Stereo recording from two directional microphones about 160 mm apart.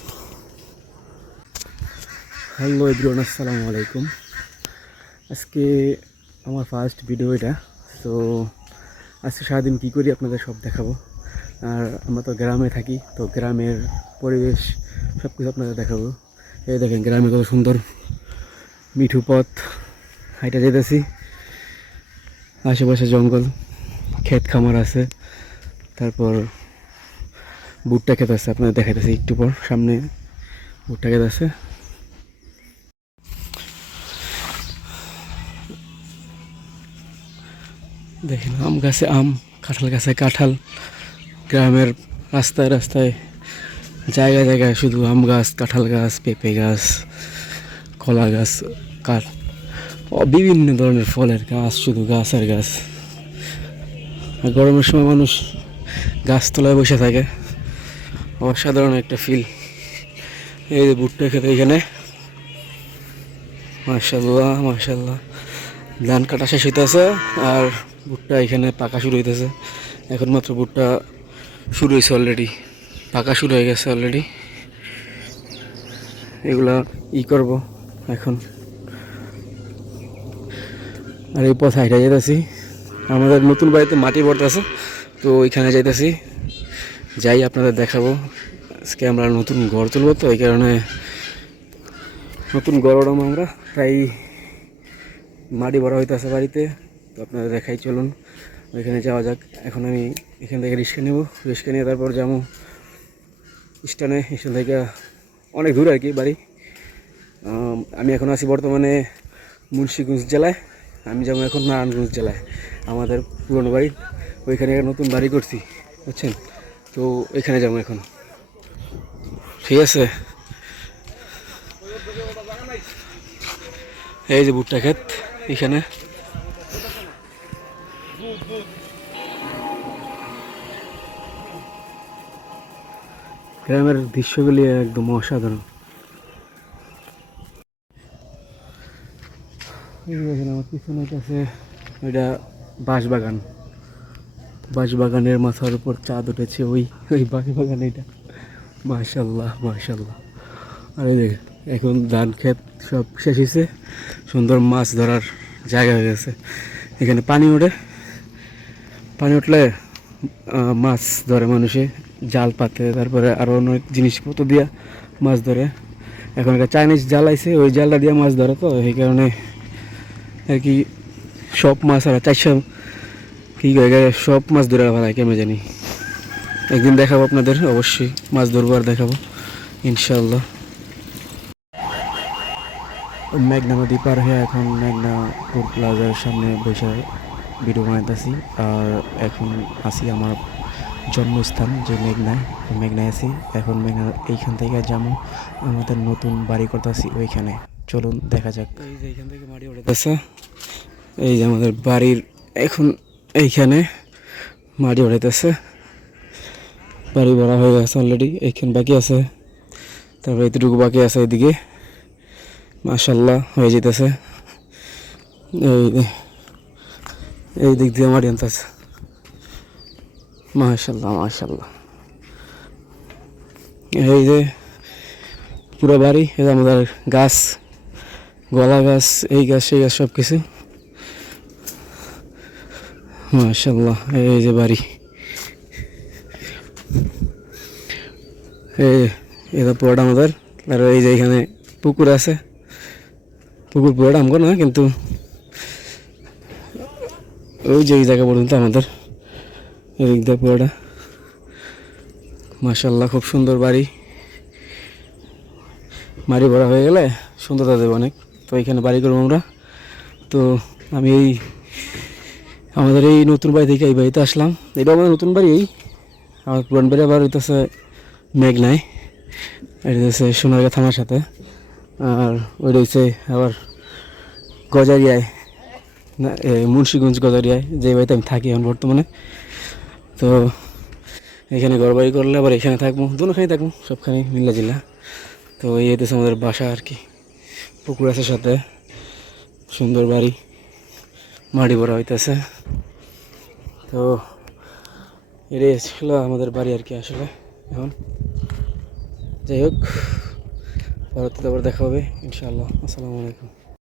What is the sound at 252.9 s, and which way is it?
Speech, 15° right (ahead or behind).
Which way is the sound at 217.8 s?
15° right (ahead or behind).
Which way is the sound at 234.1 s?
30° right (ahead or behind).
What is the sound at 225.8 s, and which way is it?
Speech, 20° right (ahead or behind).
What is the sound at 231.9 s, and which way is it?
Sniff, 20° right (ahead or behind).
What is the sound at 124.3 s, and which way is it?
Speech, 5° right (ahead or behind).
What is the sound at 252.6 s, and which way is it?
Speech, 30° right (ahead or behind).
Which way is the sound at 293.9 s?
15° left (ahead or behind).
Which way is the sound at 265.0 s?
20° right (ahead or behind).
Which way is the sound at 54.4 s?
30° right (ahead or behind).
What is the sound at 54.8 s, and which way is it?
Speech, 45° right (ahead or behind).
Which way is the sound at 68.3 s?
25° right (ahead or behind).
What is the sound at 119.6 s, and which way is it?
Speech, 5° right (ahead or behind).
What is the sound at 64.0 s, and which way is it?
Speech, 15° right (ahead or behind).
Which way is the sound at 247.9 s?
25° right (ahead or behind).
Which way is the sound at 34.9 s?
Centre (ahead or behind).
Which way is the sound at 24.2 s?
5° right (ahead or behind).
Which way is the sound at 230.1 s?
25° right (ahead or behind).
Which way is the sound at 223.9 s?
15° right (ahead or behind).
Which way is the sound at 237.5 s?
30° right (ahead or behind).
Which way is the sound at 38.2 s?
20° right (ahead or behind).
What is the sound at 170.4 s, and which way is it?
Speech, centre (ahead or behind).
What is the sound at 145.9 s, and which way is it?
Speech, 15° right (ahead or behind).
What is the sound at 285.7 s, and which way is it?
Speech, 20° right (ahead or behind).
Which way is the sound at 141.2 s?
5° right (ahead or behind).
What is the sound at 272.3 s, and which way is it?
Speech, 35° right (ahead or behind).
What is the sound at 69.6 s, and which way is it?
Music, 35° right (ahead or behind).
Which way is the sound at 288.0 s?
30° right (ahead or behind).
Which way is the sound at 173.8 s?
15° right (ahead or behind).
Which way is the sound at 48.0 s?
25° right (ahead or behind).